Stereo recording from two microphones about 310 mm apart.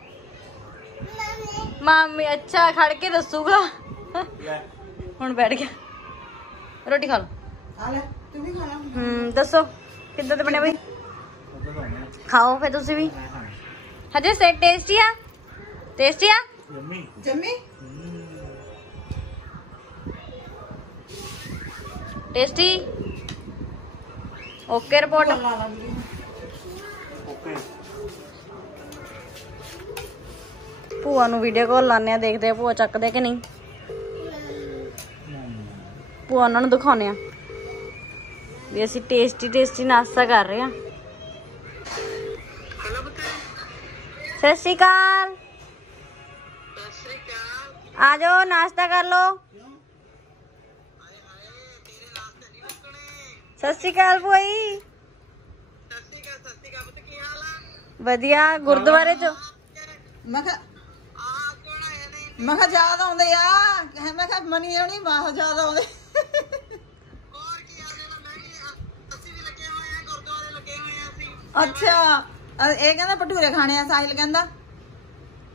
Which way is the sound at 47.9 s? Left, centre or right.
Centre.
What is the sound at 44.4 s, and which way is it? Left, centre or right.
A woman's voice, centre.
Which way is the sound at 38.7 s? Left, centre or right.
Centre.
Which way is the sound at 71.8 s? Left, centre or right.
Centre.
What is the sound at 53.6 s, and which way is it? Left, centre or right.
A woman's voice, centre.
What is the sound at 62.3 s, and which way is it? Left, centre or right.
A woman's voice, centre.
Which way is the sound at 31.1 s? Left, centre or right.
Centre.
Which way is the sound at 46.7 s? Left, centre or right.
Right.